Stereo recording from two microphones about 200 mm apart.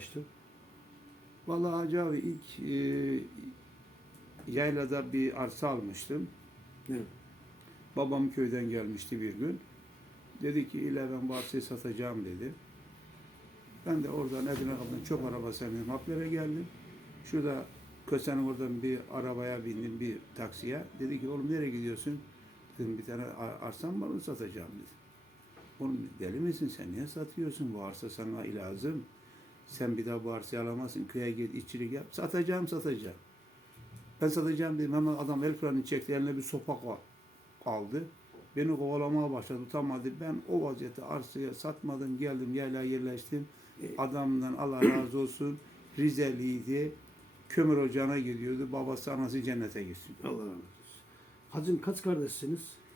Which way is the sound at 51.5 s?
10° left (ahead or behind).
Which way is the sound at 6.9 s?
10° left (ahead or behind).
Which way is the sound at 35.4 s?
20° right (ahead or behind).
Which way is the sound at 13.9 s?
15° right (ahead or behind).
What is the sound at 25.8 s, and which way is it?
Speech, 15° right (ahead or behind).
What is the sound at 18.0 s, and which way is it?
Speech, 15° right (ahead or behind).